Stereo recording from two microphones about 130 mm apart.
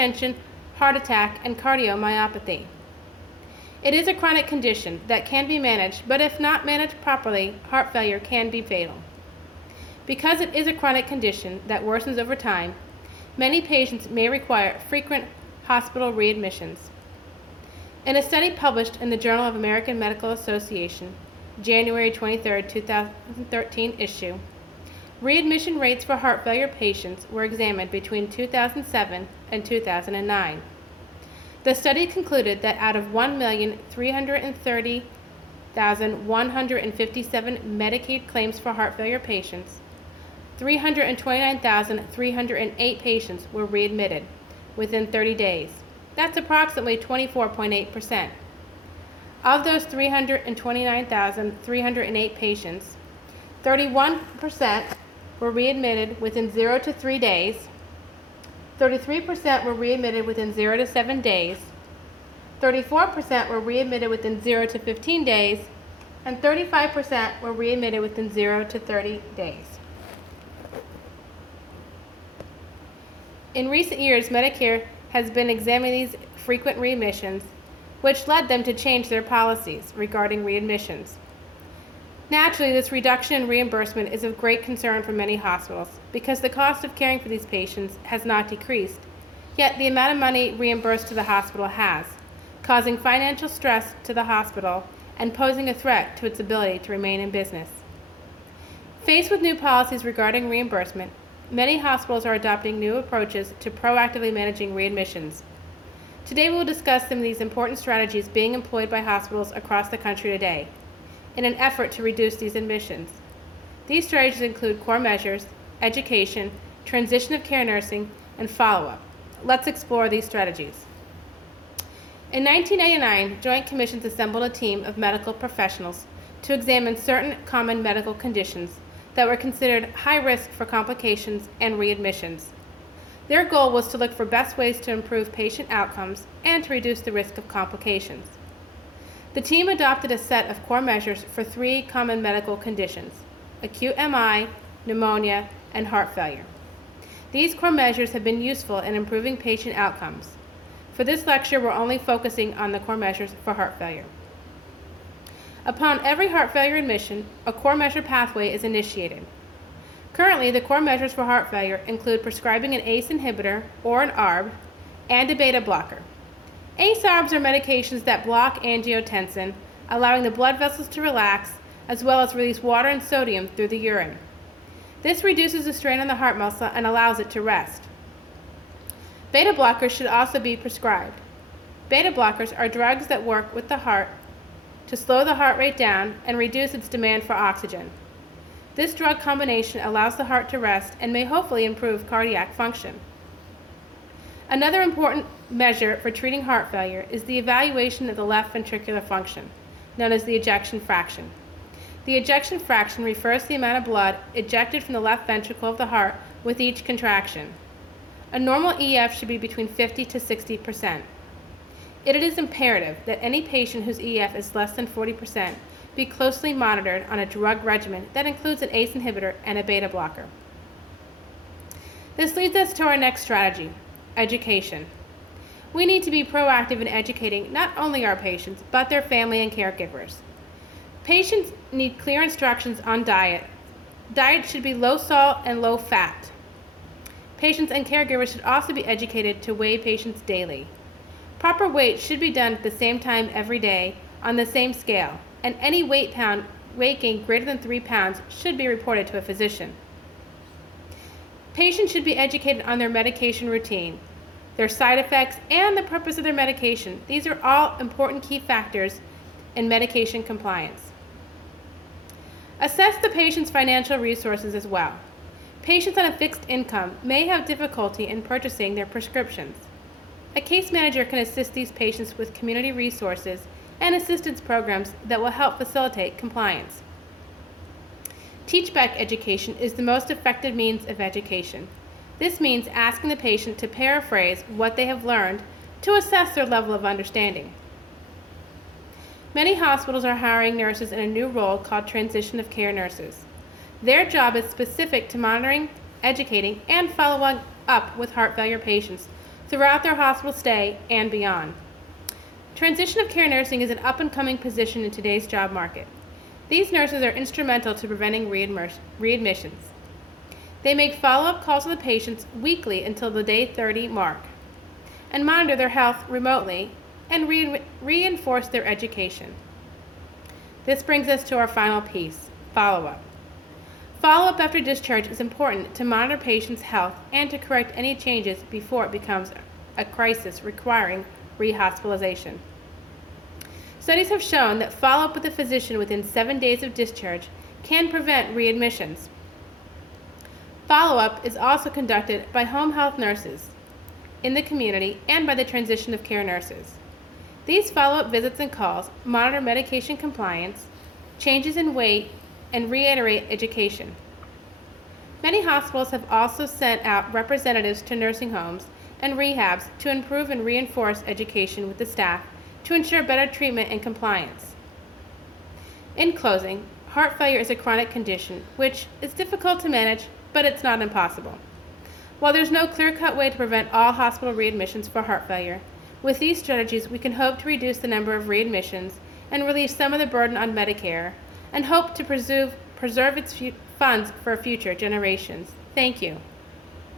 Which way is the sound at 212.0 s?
30° right (ahead or behind).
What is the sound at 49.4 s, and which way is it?
A woman's voice, 30° right (ahead or behind).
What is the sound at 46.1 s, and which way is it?
A woman's voice, 30° right (ahead or behind).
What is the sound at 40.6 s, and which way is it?
A woman's voice, 30° right (ahead or behind).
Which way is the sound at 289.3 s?
30° right (ahead or behind).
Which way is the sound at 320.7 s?
30° right (ahead or behind).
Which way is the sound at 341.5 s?
30° right (ahead or behind).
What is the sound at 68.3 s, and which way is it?
A woman's voice, 25° right (ahead or behind).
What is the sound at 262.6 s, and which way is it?
A woman's voice, 30° right (ahead or behind).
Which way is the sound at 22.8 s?
30° right (ahead or behind).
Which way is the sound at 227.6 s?
25° right (ahead or behind).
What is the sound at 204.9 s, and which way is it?
A woman's voice, 25° right (ahead or behind).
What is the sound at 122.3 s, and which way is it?
A woman's voice, 30° right (ahead or behind).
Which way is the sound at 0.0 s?
30° right (ahead or behind).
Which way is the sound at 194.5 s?
30° right (ahead or behind).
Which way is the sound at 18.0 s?
30° right (ahead or behind).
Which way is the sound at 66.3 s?
20° right (ahead or behind).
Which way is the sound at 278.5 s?
30° right (ahead or behind).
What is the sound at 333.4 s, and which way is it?
A woman's voice, 30° right (ahead or behind).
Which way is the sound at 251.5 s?
30° right (ahead or behind).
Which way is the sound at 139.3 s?
30° right (ahead or behind).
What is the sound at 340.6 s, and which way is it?
A woman's voice, 30° right (ahead or behind).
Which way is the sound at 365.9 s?
30° right (ahead or behind).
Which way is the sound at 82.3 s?
30° right (ahead or behind).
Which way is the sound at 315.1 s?
25° right (ahead or behind).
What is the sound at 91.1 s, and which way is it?
A woman's voice, 25° right (ahead or behind).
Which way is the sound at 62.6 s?
25° right (ahead or behind).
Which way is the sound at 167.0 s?
30° right (ahead or behind).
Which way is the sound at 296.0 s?
25° right (ahead or behind).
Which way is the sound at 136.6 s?
25° right (ahead or behind).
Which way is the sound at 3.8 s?
30° right (ahead or behind).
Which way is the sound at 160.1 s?
30° right (ahead or behind).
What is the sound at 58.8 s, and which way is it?
A woman's voice, 25° right (ahead or behind).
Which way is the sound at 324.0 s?
30° right (ahead or behind).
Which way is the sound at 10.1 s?
30° right (ahead or behind).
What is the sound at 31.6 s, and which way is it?
A woman's voice, 35° right (ahead or behind).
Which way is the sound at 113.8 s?
30° right (ahead or behind).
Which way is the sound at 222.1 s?
30° right (ahead or behind).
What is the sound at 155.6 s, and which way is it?
A woman's voice, 30° right (ahead or behind).